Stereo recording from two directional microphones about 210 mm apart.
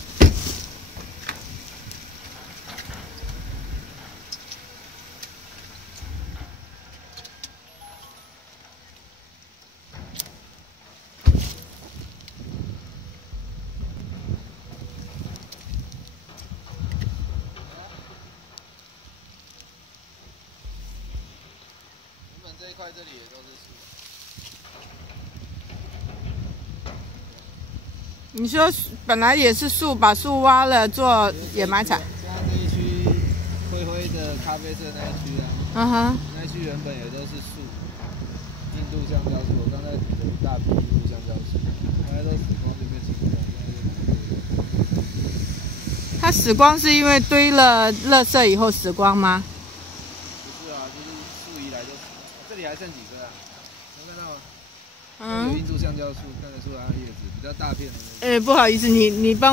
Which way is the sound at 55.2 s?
10° left (ahead or behind).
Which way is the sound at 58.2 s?
Centre (ahead or behind).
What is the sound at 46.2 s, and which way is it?
Speech, centre (ahead or behind).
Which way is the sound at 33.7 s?
35° right (ahead or behind).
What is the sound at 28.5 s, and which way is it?
Speech, 10° right (ahead or behind).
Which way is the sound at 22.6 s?
20° right (ahead or behind).